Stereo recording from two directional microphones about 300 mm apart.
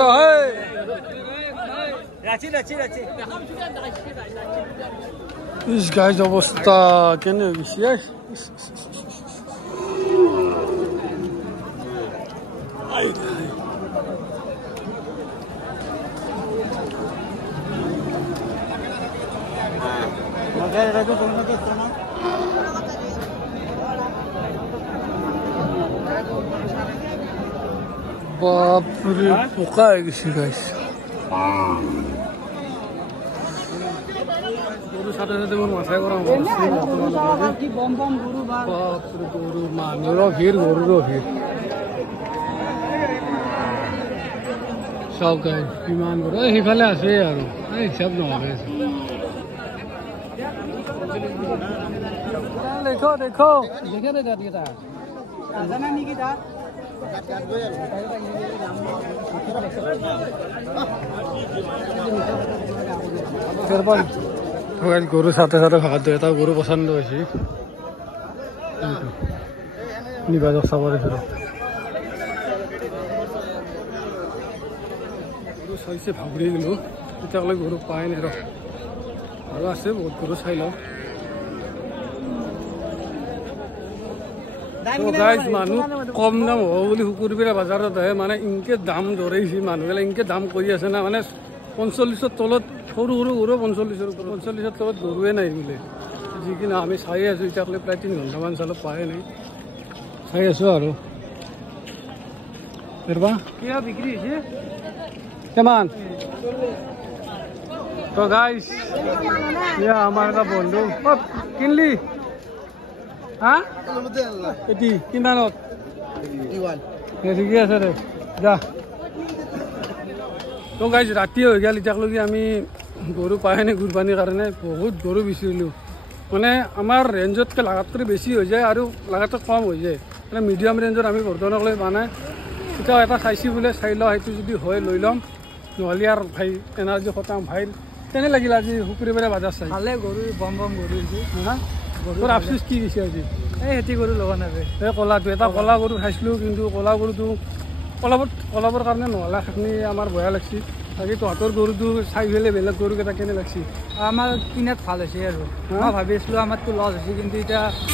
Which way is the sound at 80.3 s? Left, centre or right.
Centre.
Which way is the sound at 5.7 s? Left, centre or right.
Centre.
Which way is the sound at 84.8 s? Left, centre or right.
Centre.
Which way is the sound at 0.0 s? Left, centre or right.
Centre.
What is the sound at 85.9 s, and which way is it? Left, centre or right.
A man's voice, centre.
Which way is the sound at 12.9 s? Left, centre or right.
Centre.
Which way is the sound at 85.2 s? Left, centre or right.
Centre.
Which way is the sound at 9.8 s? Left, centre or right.
Right.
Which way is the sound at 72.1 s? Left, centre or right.
Centre.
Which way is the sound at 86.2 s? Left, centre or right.
Centre.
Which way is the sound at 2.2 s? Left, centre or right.
Right.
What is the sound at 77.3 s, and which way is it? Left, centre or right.
A man's voice, centre.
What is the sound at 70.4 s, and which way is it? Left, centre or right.
Speech, centre.